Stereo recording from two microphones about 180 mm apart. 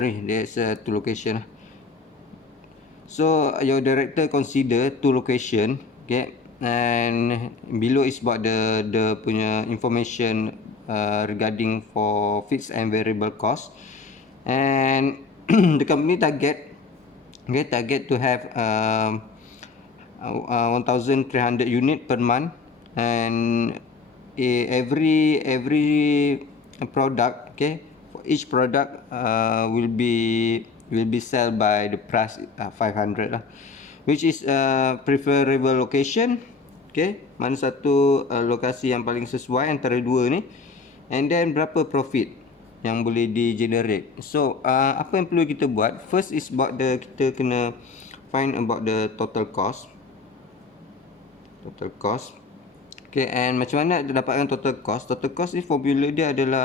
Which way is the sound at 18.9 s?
40° left (ahead or behind).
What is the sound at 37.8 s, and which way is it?
Speech, 40° left (ahead or behind).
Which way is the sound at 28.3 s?
45° left (ahead or behind).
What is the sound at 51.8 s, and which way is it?
Speech, 40° left (ahead or behind).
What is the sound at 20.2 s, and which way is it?
Mantra, 40° left (ahead or behind).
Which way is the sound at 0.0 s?
45° left (ahead or behind).